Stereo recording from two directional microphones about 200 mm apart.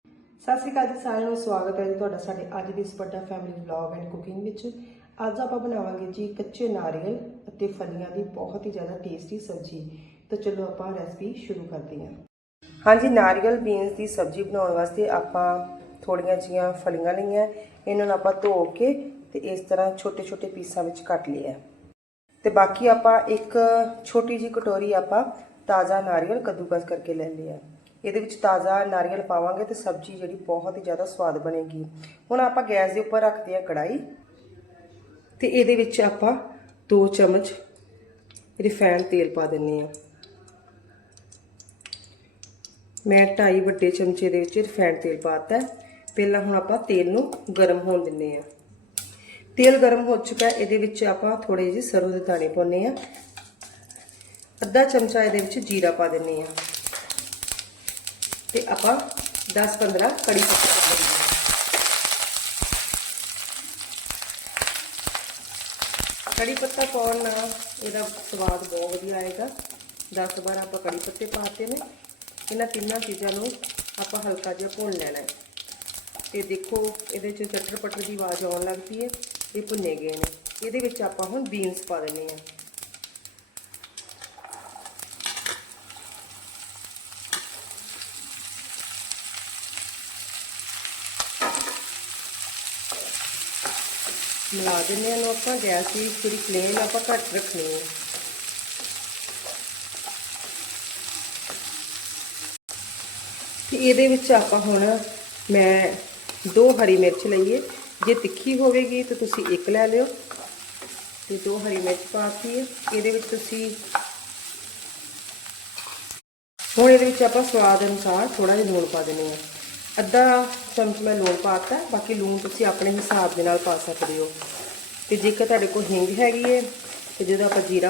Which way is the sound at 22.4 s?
10° left (ahead or behind).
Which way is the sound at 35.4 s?
50° left (ahead or behind).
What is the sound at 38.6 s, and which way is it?
A woman's voice, 45° left (ahead or behind).